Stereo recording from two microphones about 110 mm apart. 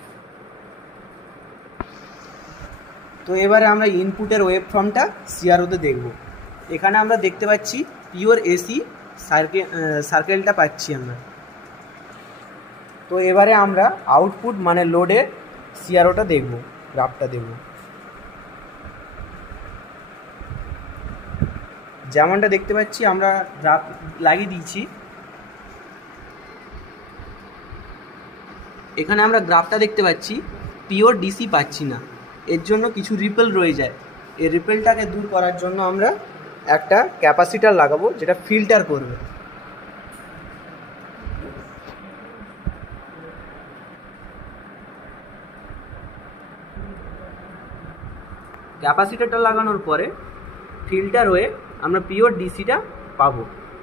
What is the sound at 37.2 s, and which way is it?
Speech, 15° left (ahead or behind).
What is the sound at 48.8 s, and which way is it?
Speech, 35° left (ahead or behind).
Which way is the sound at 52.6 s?
30° left (ahead or behind).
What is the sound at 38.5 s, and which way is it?
Speech, 35° left (ahead or behind).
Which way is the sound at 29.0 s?
35° left (ahead or behind).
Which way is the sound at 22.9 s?
60° left (ahead or behind).